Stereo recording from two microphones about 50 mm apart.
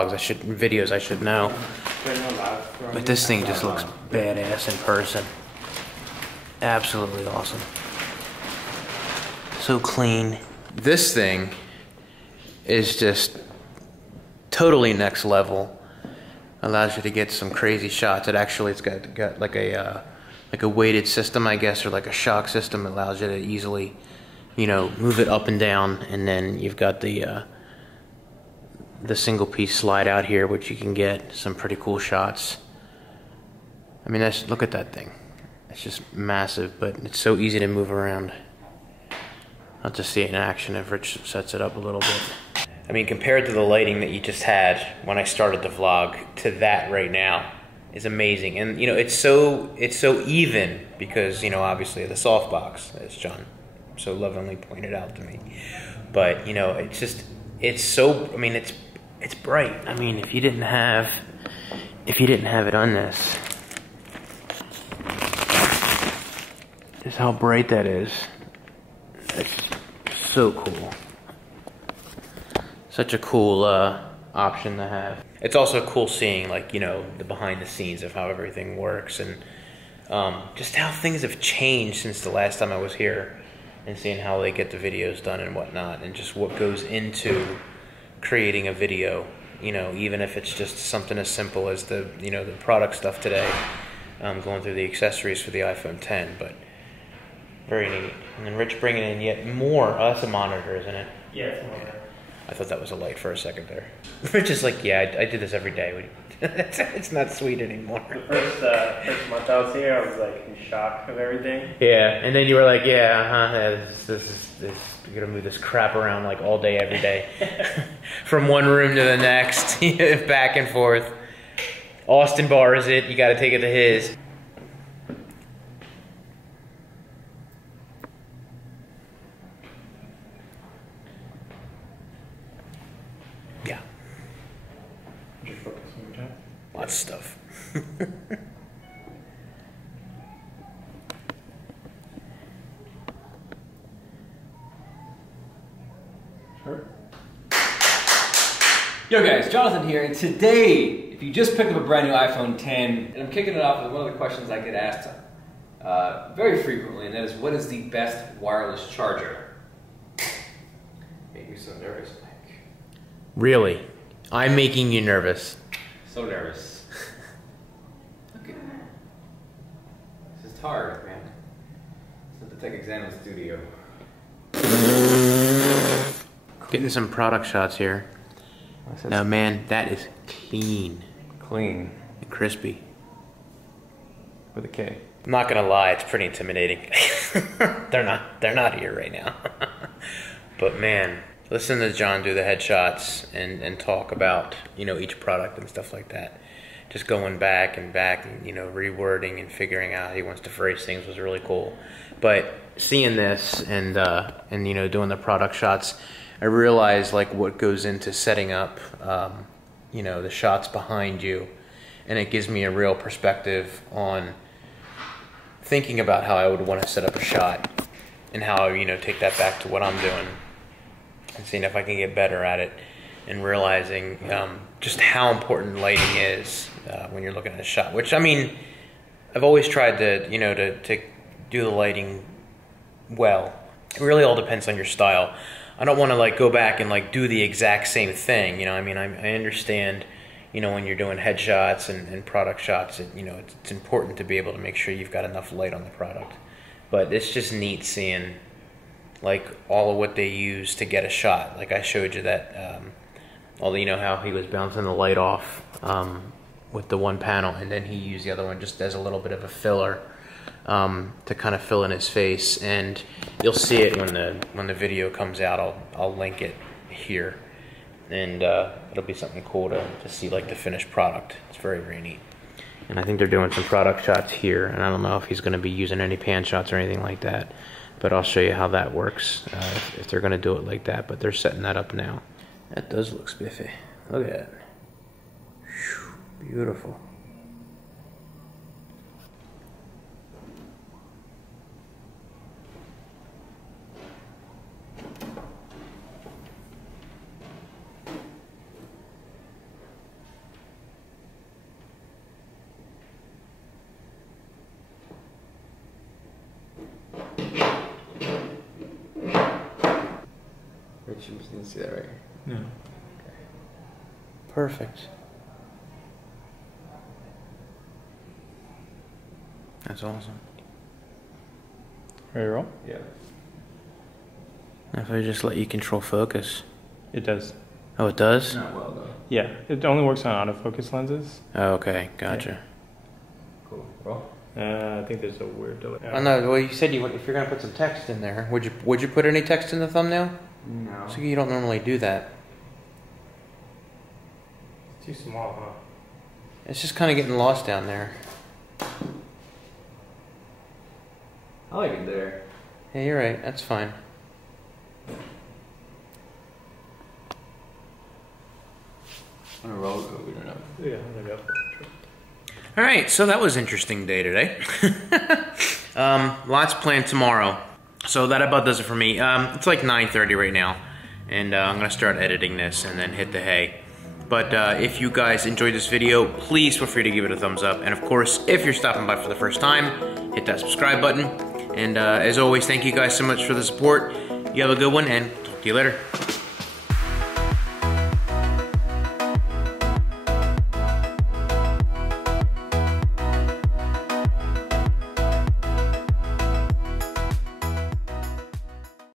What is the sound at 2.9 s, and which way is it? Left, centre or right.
Speech, centre.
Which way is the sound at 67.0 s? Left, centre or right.
Left.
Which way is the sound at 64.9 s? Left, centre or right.
Centre.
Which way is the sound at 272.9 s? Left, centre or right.
Left.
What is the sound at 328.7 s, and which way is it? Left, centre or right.
Speech, centre.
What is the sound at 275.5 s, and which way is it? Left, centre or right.
Speech, centre.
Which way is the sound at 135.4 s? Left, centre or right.
Centre.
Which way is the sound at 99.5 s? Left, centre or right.
Left.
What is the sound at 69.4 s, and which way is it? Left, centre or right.
Speech, left.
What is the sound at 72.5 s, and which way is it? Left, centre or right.
Speech, centre.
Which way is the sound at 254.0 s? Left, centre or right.
Left.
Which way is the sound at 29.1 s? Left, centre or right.
Centre.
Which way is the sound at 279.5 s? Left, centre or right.
Centre.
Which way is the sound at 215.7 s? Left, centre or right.
Centre.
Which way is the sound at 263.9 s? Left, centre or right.
Left.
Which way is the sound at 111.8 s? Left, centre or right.
Left.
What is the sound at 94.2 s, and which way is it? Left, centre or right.
Speech, centre.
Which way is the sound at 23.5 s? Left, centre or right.
Centre.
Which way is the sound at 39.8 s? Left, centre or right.
Centre.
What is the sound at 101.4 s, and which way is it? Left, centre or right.
Speech, centre.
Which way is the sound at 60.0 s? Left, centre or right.
Left.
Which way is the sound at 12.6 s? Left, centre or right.
Centre.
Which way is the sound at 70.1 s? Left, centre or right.
Left.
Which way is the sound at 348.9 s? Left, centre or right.
Centre.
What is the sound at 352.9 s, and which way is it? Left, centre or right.
Speech, centre.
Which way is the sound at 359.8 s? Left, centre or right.
Centre.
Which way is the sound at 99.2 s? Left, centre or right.
Centre.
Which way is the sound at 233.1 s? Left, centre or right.
Centre.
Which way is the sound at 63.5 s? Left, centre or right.
Centre.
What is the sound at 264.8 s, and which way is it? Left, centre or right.
Speech, centre.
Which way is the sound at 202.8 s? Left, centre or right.
Left.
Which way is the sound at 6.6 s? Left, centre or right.
Centre.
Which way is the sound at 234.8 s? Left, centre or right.
Centre.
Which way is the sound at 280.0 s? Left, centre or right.
Centre.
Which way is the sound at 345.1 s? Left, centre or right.
Centre.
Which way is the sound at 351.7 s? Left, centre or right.
Left.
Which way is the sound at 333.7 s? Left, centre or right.
Left.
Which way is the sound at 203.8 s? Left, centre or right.
Centre.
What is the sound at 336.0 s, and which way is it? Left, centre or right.
Speech, centre.